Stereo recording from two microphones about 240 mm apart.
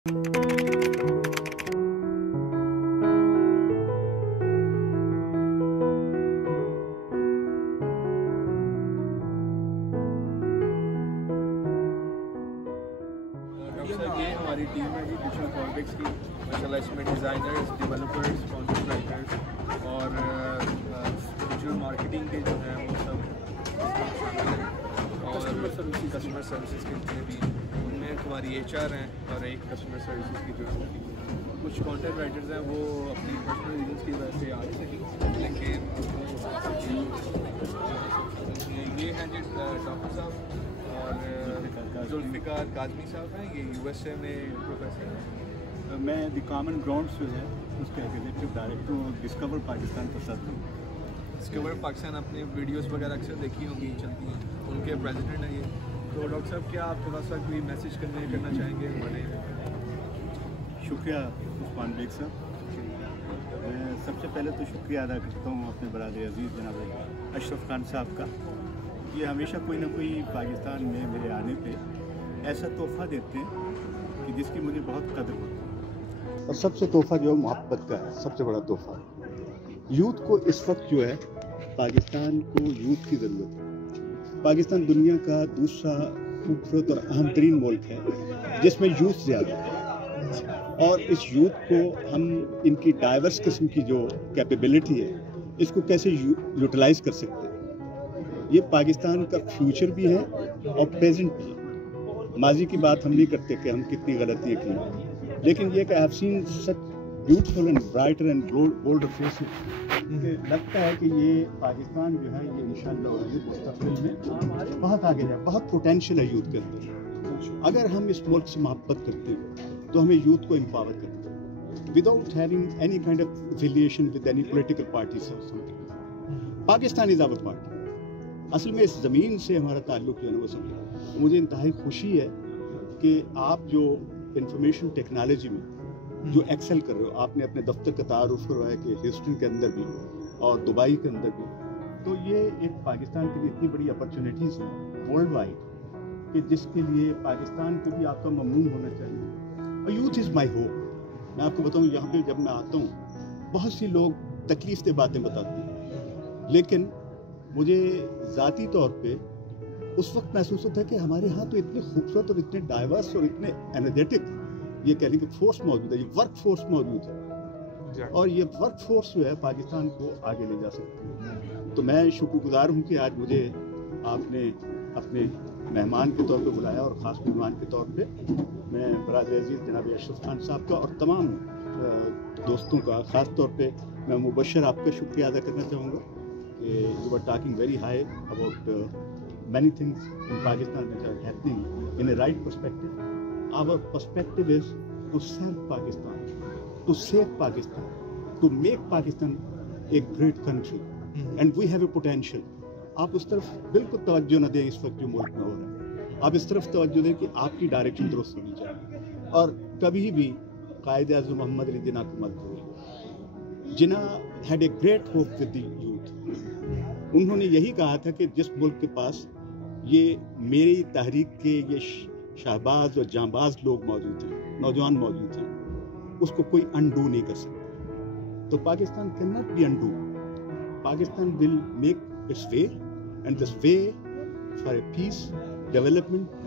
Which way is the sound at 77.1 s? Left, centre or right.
Centre.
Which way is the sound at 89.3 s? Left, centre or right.
Left.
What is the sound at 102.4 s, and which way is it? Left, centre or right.
A man's voice, left.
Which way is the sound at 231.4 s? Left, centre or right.
Left.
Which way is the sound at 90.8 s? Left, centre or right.
Left.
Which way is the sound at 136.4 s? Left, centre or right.
Left.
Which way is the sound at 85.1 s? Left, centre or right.
Left.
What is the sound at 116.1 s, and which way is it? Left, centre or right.
Speech, left.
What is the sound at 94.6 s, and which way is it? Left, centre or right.
A man's voice, left.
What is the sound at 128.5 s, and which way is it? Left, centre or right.
Speech, left.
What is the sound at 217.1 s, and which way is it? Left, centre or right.
Music, left.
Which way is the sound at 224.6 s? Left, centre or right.
Left.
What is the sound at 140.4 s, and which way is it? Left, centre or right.
Speech, left.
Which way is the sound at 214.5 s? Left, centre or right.
Left.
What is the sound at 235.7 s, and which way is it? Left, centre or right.
Music, left.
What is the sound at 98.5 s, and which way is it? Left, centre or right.
A man's voice, left.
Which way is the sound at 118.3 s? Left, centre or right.
Left.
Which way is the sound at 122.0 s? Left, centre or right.
Left.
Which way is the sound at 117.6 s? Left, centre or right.
Left.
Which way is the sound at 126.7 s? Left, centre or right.
Left.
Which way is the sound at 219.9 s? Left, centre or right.
Left.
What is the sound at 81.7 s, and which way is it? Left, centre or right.
Speech, left.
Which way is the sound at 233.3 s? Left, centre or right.
Left.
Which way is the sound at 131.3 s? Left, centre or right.
Left.